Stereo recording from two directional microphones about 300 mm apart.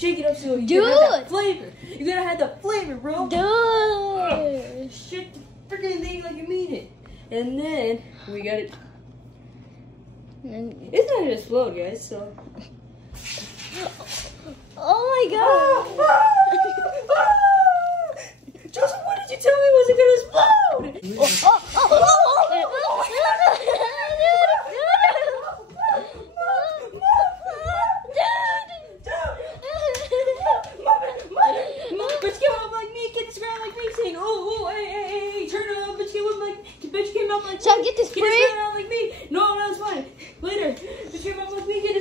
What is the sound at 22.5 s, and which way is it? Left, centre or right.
Snicker, centre.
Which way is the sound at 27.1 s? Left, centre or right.
Centre.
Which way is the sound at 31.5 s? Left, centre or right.
Centre.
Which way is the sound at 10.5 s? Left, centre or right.
Centre.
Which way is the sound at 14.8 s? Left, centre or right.
Centre.